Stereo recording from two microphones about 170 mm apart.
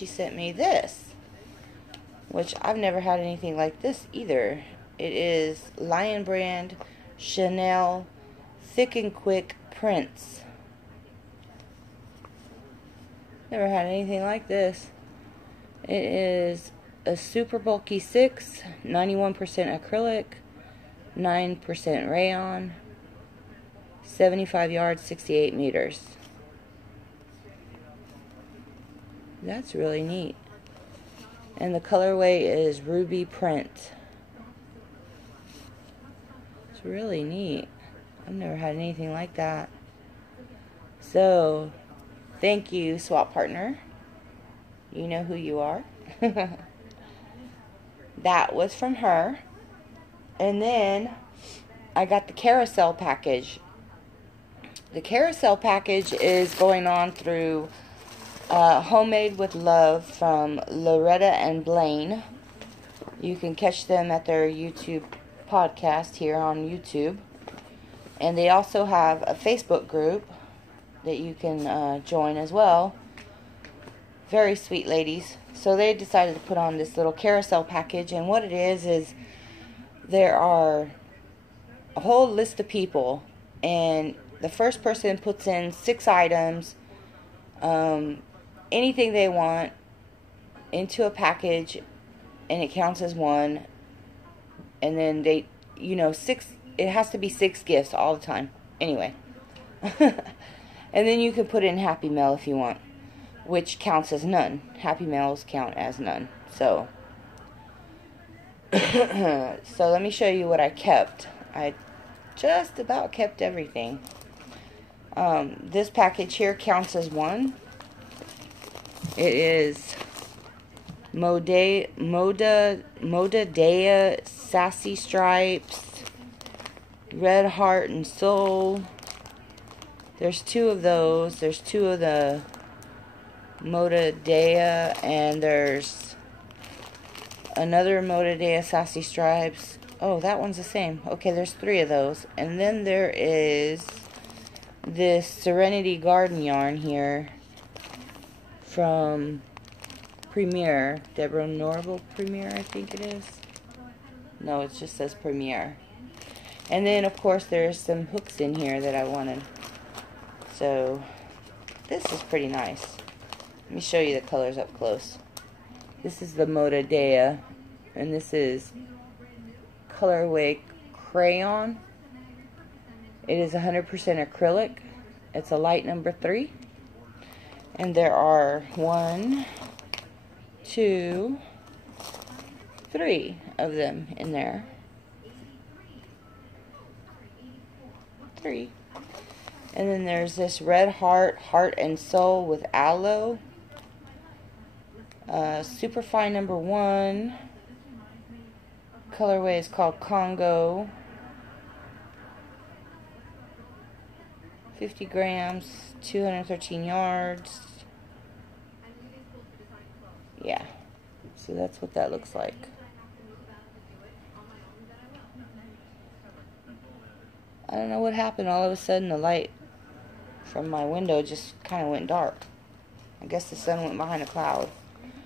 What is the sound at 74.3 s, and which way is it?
A woman's voice, centre (ahead or behind).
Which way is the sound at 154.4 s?
5° right (ahead or behind).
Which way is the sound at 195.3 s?
Centre (ahead or behind).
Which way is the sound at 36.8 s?
10° right (ahead or behind).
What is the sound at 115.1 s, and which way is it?
Speech, 5° right (ahead or behind).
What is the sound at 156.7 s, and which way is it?
A woman's voice, 5° right (ahead or behind).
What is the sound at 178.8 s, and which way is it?
A woman's voice, 5° right (ahead or behind).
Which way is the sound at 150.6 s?
10° right (ahead or behind).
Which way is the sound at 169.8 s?
15° right (ahead or behind).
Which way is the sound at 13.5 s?
5° right (ahead or behind).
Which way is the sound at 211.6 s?
10° right (ahead or behind).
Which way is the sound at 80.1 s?
10° right (ahead or behind).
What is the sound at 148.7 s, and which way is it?
A woman's voice, 10° right (ahead or behind).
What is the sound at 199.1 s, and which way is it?
Speech, 5° right (ahead or behind).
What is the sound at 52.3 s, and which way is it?
Speech, centre (ahead or behind).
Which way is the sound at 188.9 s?
15° left (ahead or behind).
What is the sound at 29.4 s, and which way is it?
Speech, 10° right (ahead or behind).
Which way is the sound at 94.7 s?
5° right (ahead or behind).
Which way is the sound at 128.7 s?
10° left (ahead or behind).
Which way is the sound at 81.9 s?
5° right (ahead or behind).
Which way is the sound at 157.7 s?
5° right (ahead or behind).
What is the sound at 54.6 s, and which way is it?
Speech, 5° right (ahead or behind).